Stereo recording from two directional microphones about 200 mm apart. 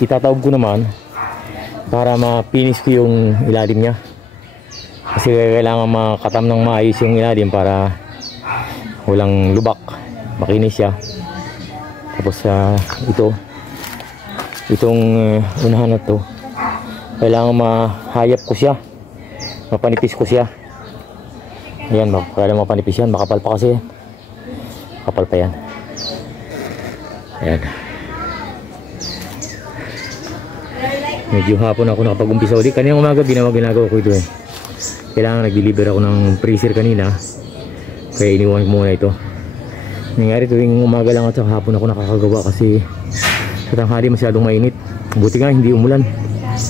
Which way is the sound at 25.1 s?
10° left (ahead or behind).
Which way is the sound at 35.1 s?
15° left (ahead or behind).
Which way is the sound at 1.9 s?
15° left (ahead or behind).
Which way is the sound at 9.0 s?
5° left (ahead or behind).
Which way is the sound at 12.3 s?
10° left (ahead or behind).